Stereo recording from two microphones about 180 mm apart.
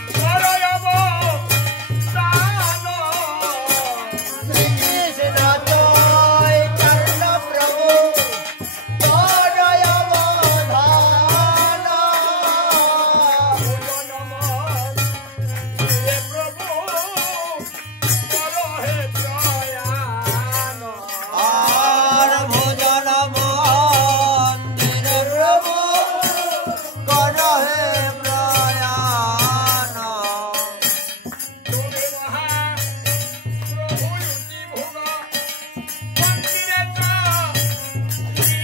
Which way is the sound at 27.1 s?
20° right (ahead or behind).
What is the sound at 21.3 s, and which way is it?
Music, 50° right (ahead or behind).